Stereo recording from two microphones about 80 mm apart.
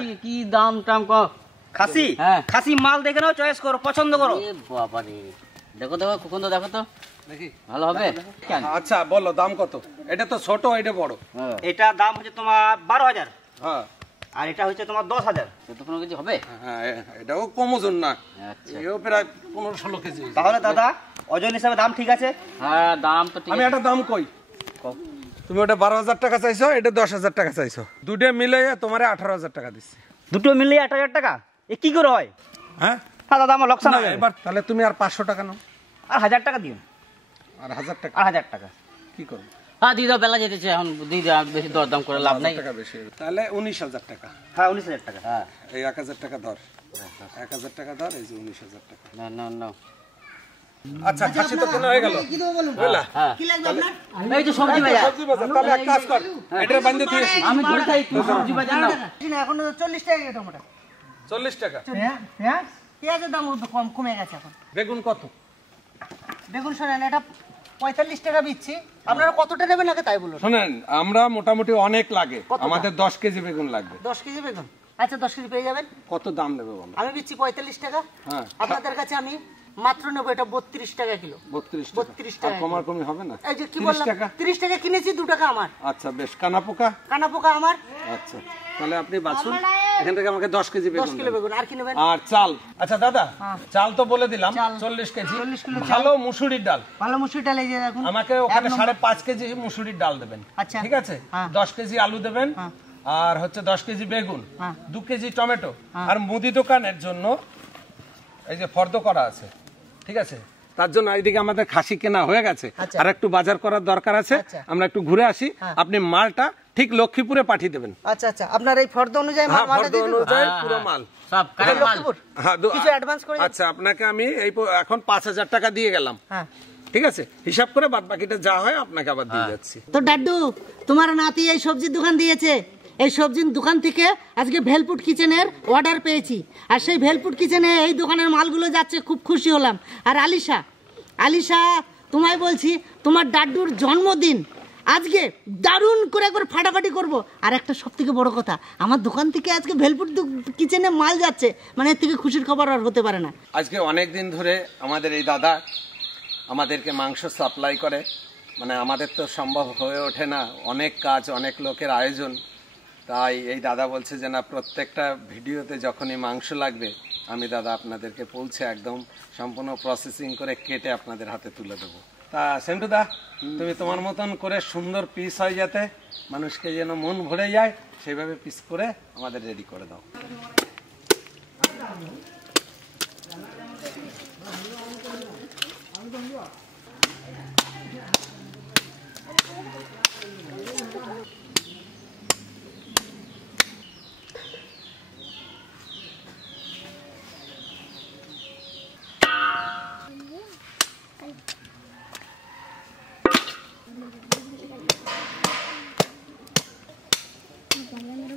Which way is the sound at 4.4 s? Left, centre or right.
Centre.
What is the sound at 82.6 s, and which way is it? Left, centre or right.
A man's voice, centre.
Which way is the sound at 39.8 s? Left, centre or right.
Centre.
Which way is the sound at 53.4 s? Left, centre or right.
Right.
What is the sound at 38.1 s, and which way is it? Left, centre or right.
A man's voice, centre.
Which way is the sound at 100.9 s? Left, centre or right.
Centre.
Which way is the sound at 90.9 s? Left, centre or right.
Right.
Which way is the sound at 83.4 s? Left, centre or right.
Right.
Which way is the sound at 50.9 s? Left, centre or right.
Centre.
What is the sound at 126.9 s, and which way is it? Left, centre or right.
Speech, left.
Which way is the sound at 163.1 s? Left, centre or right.
Centre.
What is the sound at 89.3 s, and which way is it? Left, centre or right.
Speech, right.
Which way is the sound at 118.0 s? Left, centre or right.
Right.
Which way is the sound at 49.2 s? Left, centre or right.
Centre.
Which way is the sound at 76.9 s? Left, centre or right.
Right.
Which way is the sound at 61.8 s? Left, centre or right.
Right.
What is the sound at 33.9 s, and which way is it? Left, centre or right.
A man's voice, right.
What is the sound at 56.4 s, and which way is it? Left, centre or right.
A man's voice, centre.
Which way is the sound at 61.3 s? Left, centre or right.
Centre.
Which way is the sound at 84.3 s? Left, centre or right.
Right.